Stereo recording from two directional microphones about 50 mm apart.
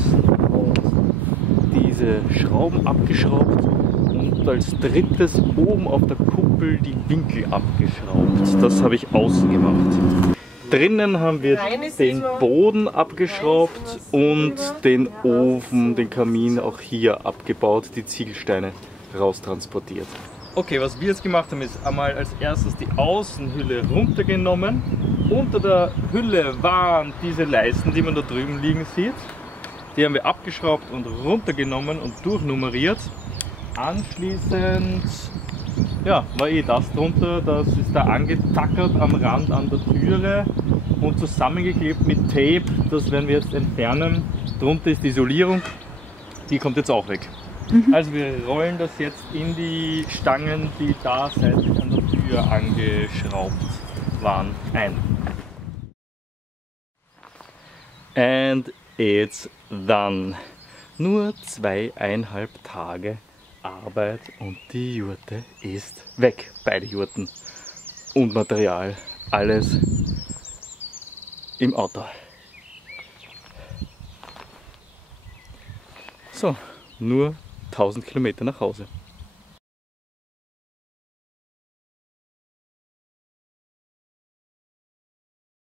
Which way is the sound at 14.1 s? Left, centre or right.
Centre.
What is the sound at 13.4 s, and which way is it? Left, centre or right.
Speech, centre.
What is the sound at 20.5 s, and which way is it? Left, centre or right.
Speech, centre.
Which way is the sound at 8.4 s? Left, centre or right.
Centre.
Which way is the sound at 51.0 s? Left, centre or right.
Right.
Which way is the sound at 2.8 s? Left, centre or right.
Centre.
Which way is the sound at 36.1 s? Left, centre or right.
Centre.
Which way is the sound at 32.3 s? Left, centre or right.
Left.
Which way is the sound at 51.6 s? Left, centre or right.
Left.